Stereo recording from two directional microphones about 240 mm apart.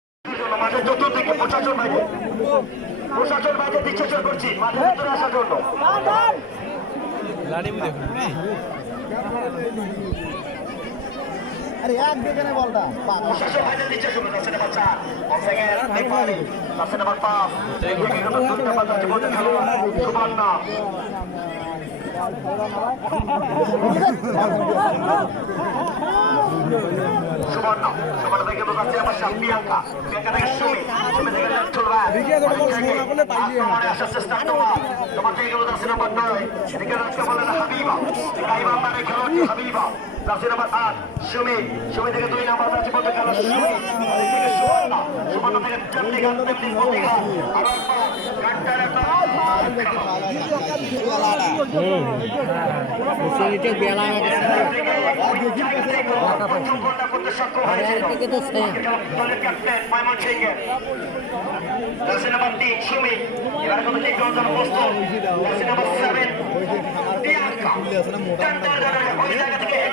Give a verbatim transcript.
মাঠের চতুর্দিকে প্রশাসন ভাইকে প্রশাসন ভাইকে দৃষ্টিগোচর করছি মাঠের ভিতরে আসার জন্য। আরে এক দেখে বলটা প্রশাসন ভাইকে দৃষ্টিগোচর করছি নাম্বার চার অফসাইড নেপালি লাস্ট নাম্বার পাঁচ এদিকে কিন্তু দুটো পাতা জীবনে খেলোয়াড় সুবর্ণা সুবর্ণ সুবর্ণ থেকে বোকাচ্ছে আমার সামনে প্রিয়াঙ্কা প্রিয়াঙ্কা থেকে সুমি সুমি থেকে লেফট রাইট আমার আসার চেষ্টা তোমার তোমার থেকে বোকাচ্ছে নাম্বার নয় এদিকে রাজকে বলেন হাবিবা গাইবা মানে খেলোয়াড় হাবিবা লাস্ট নাম্বার আট সুমি সুমি থেকে দুই নাম্বার আছে বলতে খেলোয়াড় সুমি এদিকে সুবর্ণ সুবর্ণ থেকে চন্ডিগড় তেমনি বন্দিগা আর কাটটারে তো বেলা করতে তো দলের ক্যাপ্টেন মাইমন সিংয়ের লাস্ট নাম্বার তিন সুমি এবার কমিটি করার জন্য প্রস্তুত লাস্ট নাম্বার সেভেন প্রিয়াঙ্কা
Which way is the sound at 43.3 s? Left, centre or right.
Left.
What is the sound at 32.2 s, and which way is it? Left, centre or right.
A man's voice, left.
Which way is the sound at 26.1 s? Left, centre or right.
Left.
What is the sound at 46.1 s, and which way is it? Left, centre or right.
A man's voice, left.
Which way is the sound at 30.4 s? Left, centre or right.
Left.